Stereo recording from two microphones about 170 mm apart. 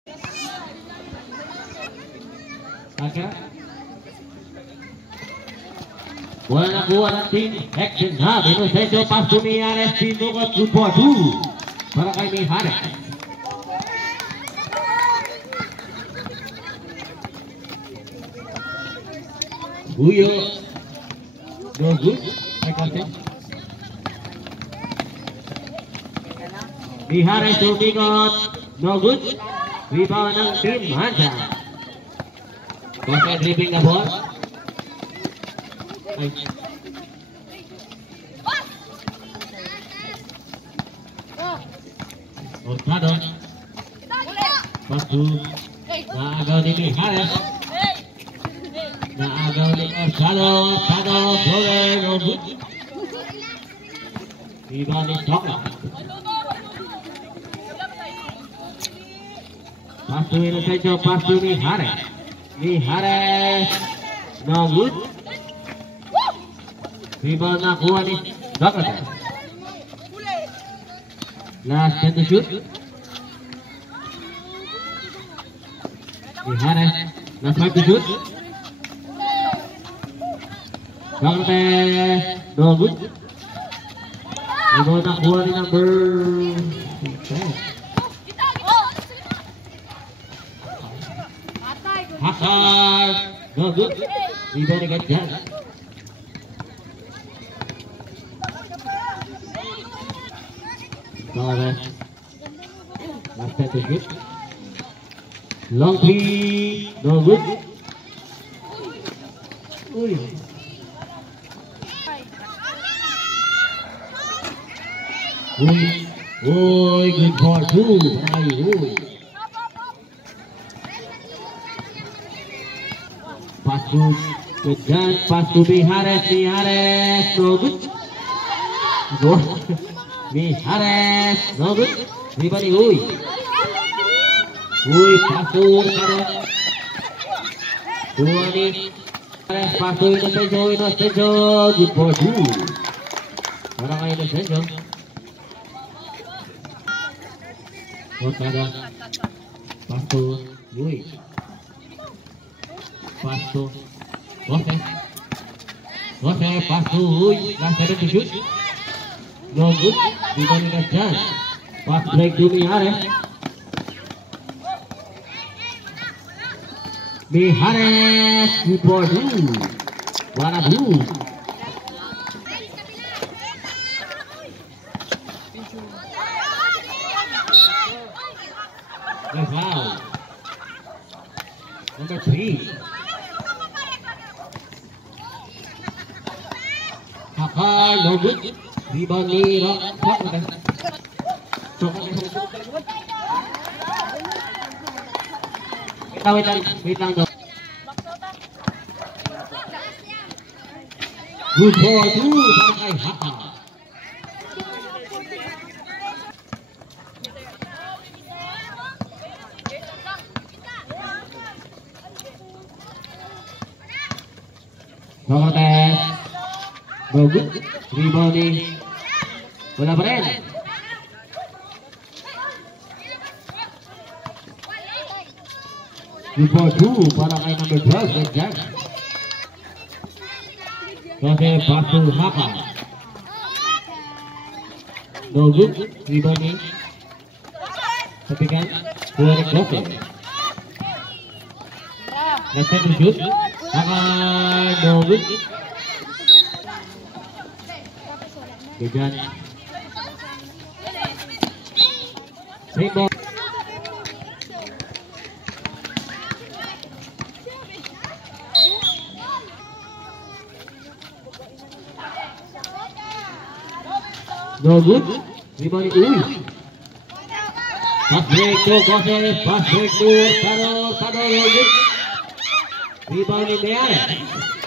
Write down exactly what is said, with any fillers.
Buena buatin action ha dito sa ito pas tumiyanes dito ko Kupadu para kay Mihares. Buyo no good ay konten Mihares tumingot no good rebound ng team Handa. Konten dribbling na ball. Hurtado Pasu naagaw ni Mihares naagaw ni Hurtado Hurtado Dole no good iba ni Sokla Pasu Inocencio Pasu Mihares Mihares no good rebound nakuha ni Socrates. Last ten to shoot. Mihares last five to shoot. Socrates no good. Rebound nakuha ni number Hasan no good. Rebound ni Ganjan. Torres last ten to shoot. Long three no good. Uy. Uy. Uy, good for two. Ay, uy. Pass to Ganjan, pass to Mihares, Mihares no good. Go. Mihares no good. Rebound ni Uy. Uy pasur karon. Dua ni Mihares pasur Inocencio Inocencio good for two. Orang kay Inocencio. Hurtado pasur Uy. Pasur Jose Jose pasur Uy. Last seven to shoot. No good. Rebound ni Ganjan. Pass break to Mihares. Mihares good for two. Warna blue. Nice foul. Number three. Hakar no good. Rebound ni Socrates. Socrates. Wait lang, wait lang daw. Good for two. Barangay Haka. Socrates. No good. Rebound ni wala pa rin. Good for two para kay number twelve Ganjan. Kasi Pasu Haka. No good. Rebound ni Sapikan kuha ni Jose. Last time to shoot. Haka no good. Ganjan. Rebound. No good. Rebound ni Uy. Pass break to Jose. Pass break to Sado. Sado no good. Rebound ni Mihares.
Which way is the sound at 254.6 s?
90° left.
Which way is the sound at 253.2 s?
20° left (ahead or behind).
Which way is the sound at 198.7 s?
15° right (ahead or behind).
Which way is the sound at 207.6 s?
20° left (ahead or behind).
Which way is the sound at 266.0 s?
5° left (ahead or behind).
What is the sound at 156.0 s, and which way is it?
Speech, 40° right (ahead or behind).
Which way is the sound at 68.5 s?
Centre (ahead or behind).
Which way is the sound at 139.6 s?
55° left (ahead or behind).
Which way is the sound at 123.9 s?
20° left (ahead or behind).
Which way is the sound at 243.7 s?
25° right (ahead or behind).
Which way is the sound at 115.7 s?
65° right (ahead or behind).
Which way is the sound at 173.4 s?
35° right (ahead or behind).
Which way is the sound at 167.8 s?
55° left (ahead or behind).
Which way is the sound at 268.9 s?
35° right (ahead or behind).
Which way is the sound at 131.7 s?
55° left (ahead or behind).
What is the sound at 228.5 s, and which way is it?
Speech, 50° left (ahead or behind).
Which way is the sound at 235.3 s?
40° right (ahead or behind).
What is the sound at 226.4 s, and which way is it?
Speech, 30° right (ahead or behind).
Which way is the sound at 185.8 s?
5° left (ahead or behind).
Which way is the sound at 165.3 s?
75° left (ahead or behind).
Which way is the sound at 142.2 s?
30° right (ahead or behind).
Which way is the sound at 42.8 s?
40° right (ahead or behind).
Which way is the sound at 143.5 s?
30° right (ahead or behind).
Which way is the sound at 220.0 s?
55° left (ahead or behind).